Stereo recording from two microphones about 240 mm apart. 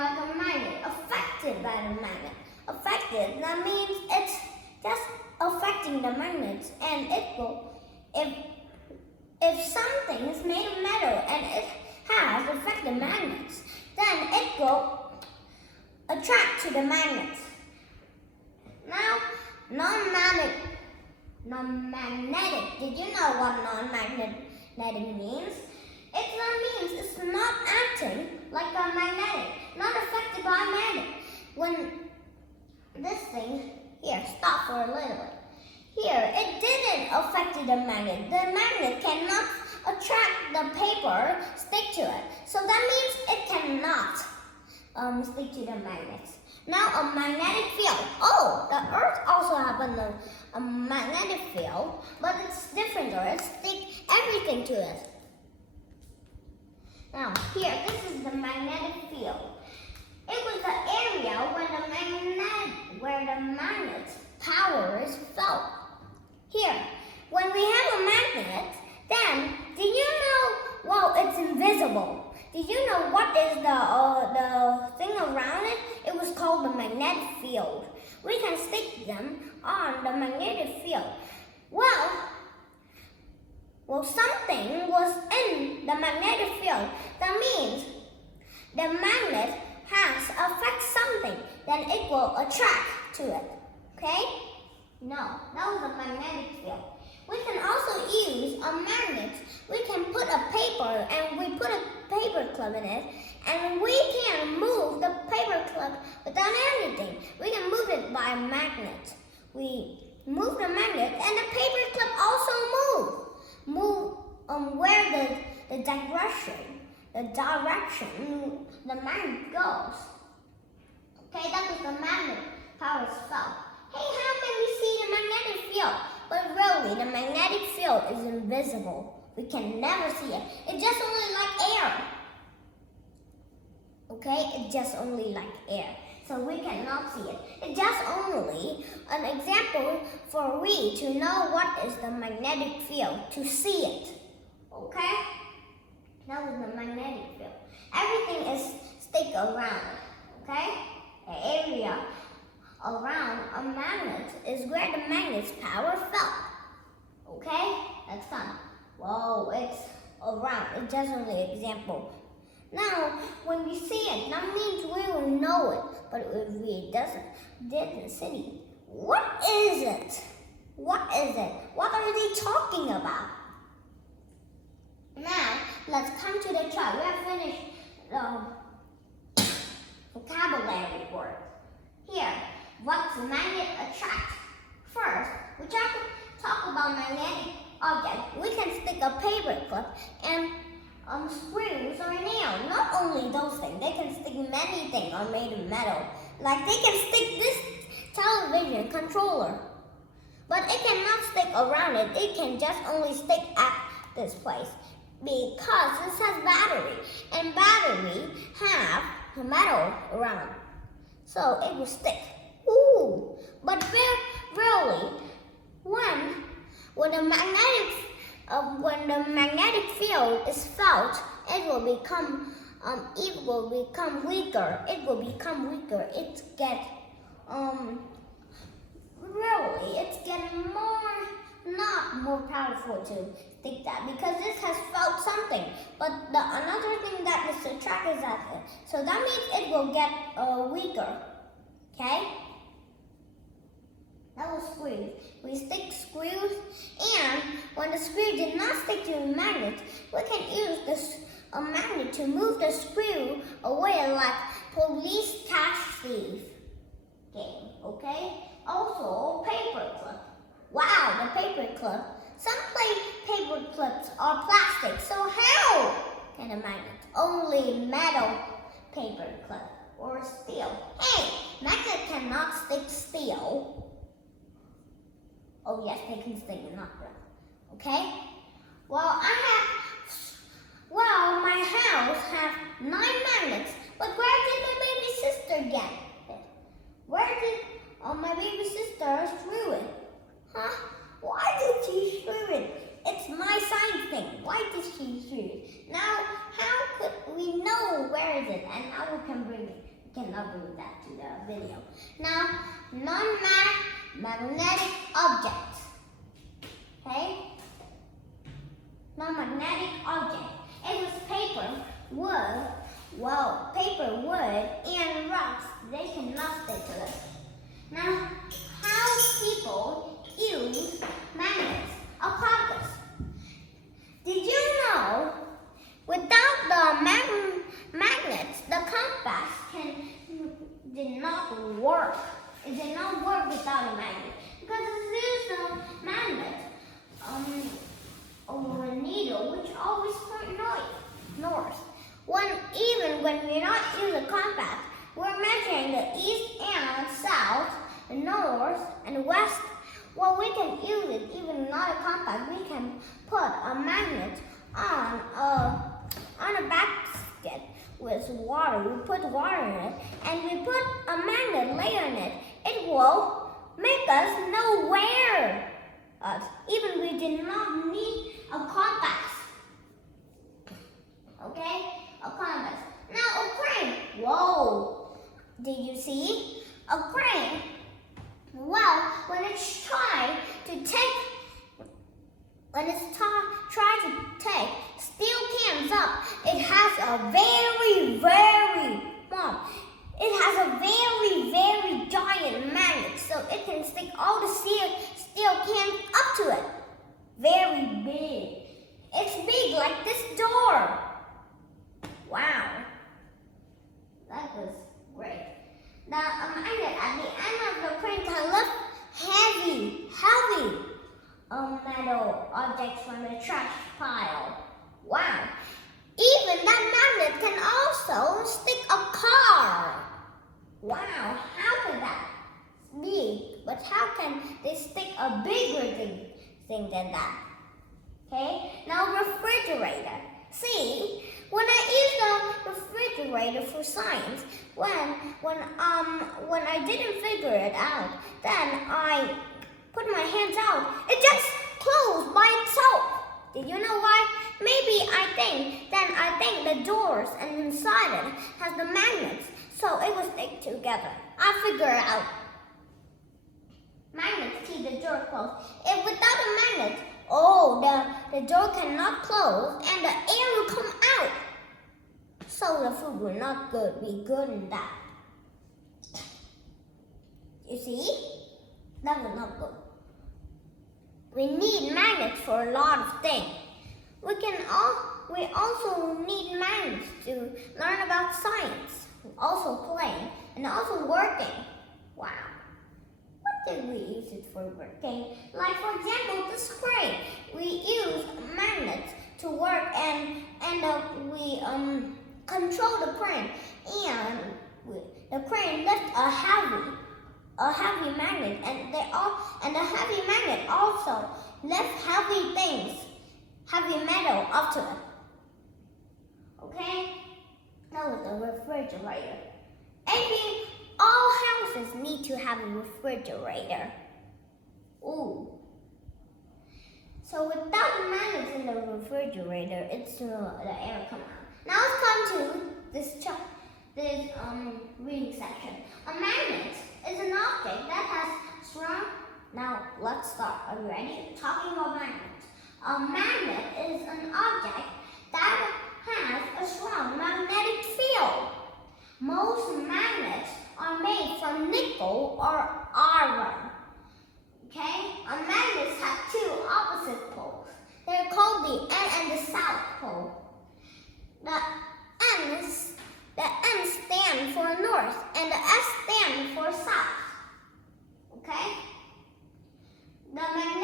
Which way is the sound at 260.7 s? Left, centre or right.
Centre.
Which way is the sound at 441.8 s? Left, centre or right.
Centre.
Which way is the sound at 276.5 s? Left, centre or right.
Centre.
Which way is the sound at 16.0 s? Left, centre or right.
Centre.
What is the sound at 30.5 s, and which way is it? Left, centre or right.
A child's voice, centre.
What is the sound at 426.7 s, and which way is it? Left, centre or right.
A woman's voice, centre.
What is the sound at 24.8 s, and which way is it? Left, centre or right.
A child's voice, centre.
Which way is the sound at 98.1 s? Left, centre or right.
Centre.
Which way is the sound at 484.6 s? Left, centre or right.
Centre.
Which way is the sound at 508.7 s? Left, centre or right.
Centre.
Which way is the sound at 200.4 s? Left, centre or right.
Centre.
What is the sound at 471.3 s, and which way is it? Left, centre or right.
A child's voice, centre.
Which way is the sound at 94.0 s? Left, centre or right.
Centre.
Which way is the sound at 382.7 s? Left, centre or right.
Centre.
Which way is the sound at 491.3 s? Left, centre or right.
Centre.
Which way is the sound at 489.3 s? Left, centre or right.
Centre.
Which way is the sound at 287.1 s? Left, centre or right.
Centre.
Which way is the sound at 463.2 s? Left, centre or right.
Centre.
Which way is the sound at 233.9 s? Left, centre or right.
Centre.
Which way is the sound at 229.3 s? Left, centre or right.
Centre.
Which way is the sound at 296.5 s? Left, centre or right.
Centre.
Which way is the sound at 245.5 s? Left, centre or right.
Centre.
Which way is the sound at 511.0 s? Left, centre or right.
Centre.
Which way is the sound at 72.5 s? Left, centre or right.
Centre.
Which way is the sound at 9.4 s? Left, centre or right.
Centre.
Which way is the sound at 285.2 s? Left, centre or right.
Centre.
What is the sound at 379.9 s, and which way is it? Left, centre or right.
A woman's voice, centre.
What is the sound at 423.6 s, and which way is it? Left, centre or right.
A woman's voice, centre.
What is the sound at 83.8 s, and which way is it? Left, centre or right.
A woman's voice, centre.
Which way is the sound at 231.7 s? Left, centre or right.
Centre.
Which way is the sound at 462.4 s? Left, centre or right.
Centre.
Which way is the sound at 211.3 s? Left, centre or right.
Centre.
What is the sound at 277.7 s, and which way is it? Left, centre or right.
A woman's voice, centre.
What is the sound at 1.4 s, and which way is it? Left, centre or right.
A woman's voice, centre.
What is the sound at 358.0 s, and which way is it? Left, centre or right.
A woman's voice, centre.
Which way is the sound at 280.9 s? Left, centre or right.
Centre.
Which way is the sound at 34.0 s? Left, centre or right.
Centre.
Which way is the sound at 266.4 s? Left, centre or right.
Centre.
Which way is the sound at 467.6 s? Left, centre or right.
Centre.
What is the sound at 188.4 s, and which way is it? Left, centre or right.
A woman's voice, centre.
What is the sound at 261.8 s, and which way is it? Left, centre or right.
A woman's voice, centre.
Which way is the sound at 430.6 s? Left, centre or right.
Centre.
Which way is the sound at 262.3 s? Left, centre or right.
Centre.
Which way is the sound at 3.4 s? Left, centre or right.
Centre.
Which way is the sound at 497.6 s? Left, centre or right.
Centre.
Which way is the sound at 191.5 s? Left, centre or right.
Centre.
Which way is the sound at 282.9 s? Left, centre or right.
Centre.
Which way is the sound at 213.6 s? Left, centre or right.
Centre.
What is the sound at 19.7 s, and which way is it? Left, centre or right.
A woman's voice, centre.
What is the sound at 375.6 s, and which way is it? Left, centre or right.
A woman's voice, centre.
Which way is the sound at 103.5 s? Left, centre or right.
Centre.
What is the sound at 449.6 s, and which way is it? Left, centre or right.
A woman's voice, centre.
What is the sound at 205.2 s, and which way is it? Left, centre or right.
A woman's voice, centre.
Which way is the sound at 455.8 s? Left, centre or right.
Centre.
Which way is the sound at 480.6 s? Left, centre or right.
Centre.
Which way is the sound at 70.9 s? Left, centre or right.
Centre.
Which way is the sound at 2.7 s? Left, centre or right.
Centre.